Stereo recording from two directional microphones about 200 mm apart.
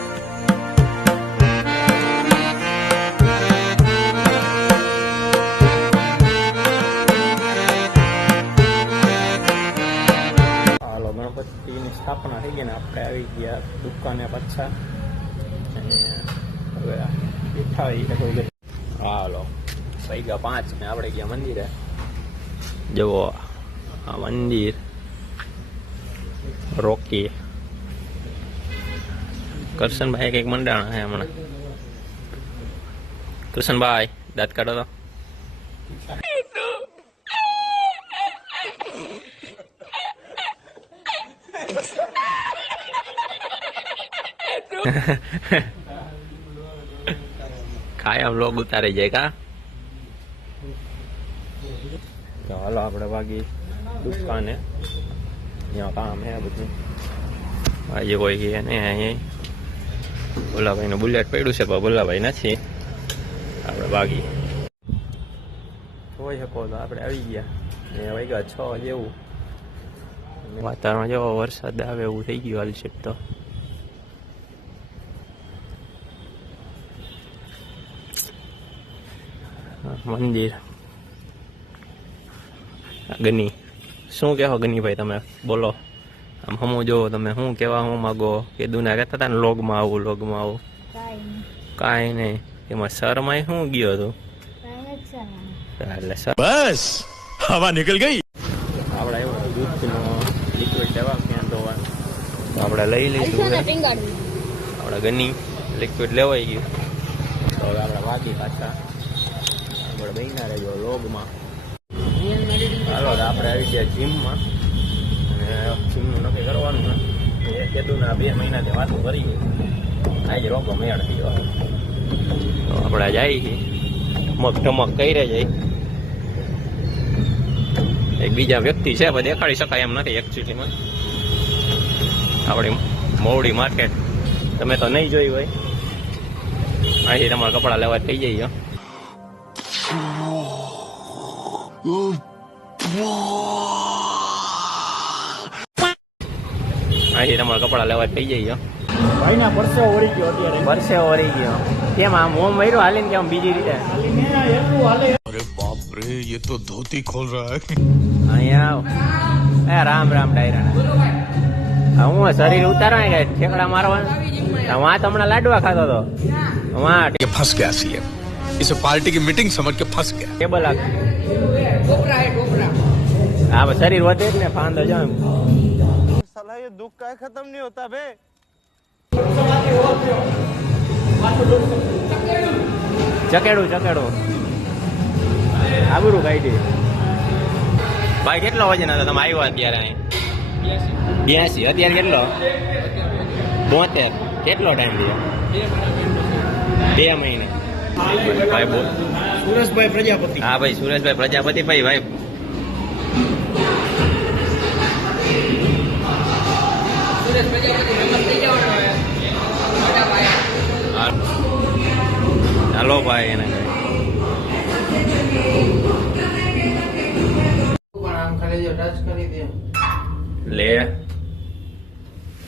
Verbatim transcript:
ગણપતિની સ્થાપના થઈ ગઈ ને આપણે આવી ગયા દુકાને પાછા અને હવે બેઠા હોય હાલો વાગ્યા પાંચ ને આપણે ગયા મંદિરે જવો આ મંદિર રોકી કરશનભાઈ કંઈક મંડાણા હે હમણાં કરશનભાઈ દાંત કાઢો તો કાયમ લોગ ઉતારી જાય કા તો હાલો આપણે વાગી દુકાને ત્યાં કામ હે બધું આજે કોઈ ગયા ને અહીંયા ભોલાભાઈ નું બુલેટ પડ્યું છે પણ ભોલાભાઈ નથી આપણે વાગી જોઈ શકો તો આપણે આવી ગયા ને વાગ્યા છ જેવું વાતાવરણ જેવો વરસાદ આવે એવું થઈ ગયું હાલ છે તો મંદિર ગની શું કહો ગનીભાઈ તમે બોલો આમ હમું જોવો તમે શું કહેવા હું માગો કીધું ને કહેતા હતા ને લોગમાં આવું લોગમાં આવું કાંઈ નહીં એમાં શરમાય શું ગયો તું એટલે બસ હવા નીકળ ગઈ આપણે એવું દૂધનો લિક્વિડ લેવા ક્યાં ધોવાનું આપણે લઈ લઈશું આપણે ગની લિક્વિડ લેવાઈ ગયું તો હવે આપણે વાગી પાછા આપણે બહીના રહેજો લોગમાં હાલો આપણે આવી ગયા જીમમાં અને જીમનું નક્કી કરવાનું ને એ કીધું ને બે મહિનાથી વાતો કરી ગઈ આજે રોકો મેળ થઈ ગયો તો આપણે જાય છીએ ઢમક ઢમક કરી જાય એક બીજા વ્યક્તિ છે પણ દેખાડી શકાય એમ નથી એકચ્યુઅલીમાં આપણી મોવડી માર્કેટ તમે તો નહીં જોઈ હોય અહીંથી તમારા કપડા લેવા થઈ જાય અહીંથી તમારા કપડા લેવા થઈ જાય ભાઈના પરસેવો વળી ગયો અત્યારે પરસેવો વળી ગયો કેમ આમ ઓમ માર્યો હાલીને કેમ બીજી રીતે અરે બાપ રે ये तो धोती खोल रहा है અહીંયા રામ રામ ડાયરા હું શરીર ઉતારવા ગયા ઠેકડા મારવા વાં હમણાં લાડવા ખાતો હતો વાં ફસ ગયા સીએમ इसे पार्टी की मीटिंग समझ के फंस गया टेबल आ कोपरा है कोपरा हां बस शरीर વધે જ ને ફાંદો જામ साला ये दुख का खत्म नहीं होता बे ચકેડું ચકેડું આબરૂ કાઢી ભાઈ કેટલો વજન હતો તમે આવ્યો અત્યારે અહીં બ્યાસી અત્યારે કેટલો બોતેર કેટલો ટાઈમ થયો બે મહિને ભાઈ બોલ સુરેશભાઈ પ્રજાપતિ હા ભાઈ સુરેશભાઈ પ્રજાપતિ ભાઈ ભાઈ સુરેશ પ્રજાપતિ નંબર થઈ જવાનો મોટા ભાઈ હાલો ભાઈ એને પણ આમ ખાલી જો ટચ કરી દે લે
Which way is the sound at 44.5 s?
Centre (ahead or behind).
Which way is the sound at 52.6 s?
15° left (ahead or behind).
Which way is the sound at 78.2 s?
10° left (ahead or behind).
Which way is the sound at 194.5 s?
45° left (ahead or behind).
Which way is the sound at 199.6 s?
55° left (ahead or behind).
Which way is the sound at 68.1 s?
10° left (ahead or behind).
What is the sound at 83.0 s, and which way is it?
Speech, centre (ahead or behind).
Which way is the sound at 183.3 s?
10° left (ahead or behind).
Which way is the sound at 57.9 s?
5° left (ahead or behind).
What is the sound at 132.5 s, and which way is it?
Speech, centre (ahead or behind).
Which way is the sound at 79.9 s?
10° left (ahead or behind).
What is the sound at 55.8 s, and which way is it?
Speech, 10° left (ahead or behind).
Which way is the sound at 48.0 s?
5° right (ahead or behind).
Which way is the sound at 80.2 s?
20° left (ahead or behind).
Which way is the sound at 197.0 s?
45° left (ahead or behind).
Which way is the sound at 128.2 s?
5° left (ahead or behind).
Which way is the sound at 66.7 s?
Centre (ahead or behind).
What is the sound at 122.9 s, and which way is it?
Speech, centre (ahead or behind).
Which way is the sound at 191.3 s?
45° left (ahead or behind).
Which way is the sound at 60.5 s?
Centre (ahead or behind).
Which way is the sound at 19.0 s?
45° left (ahead or behind).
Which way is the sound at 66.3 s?
5° left (ahead or behind).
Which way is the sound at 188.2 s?
10° left (ahead or behind).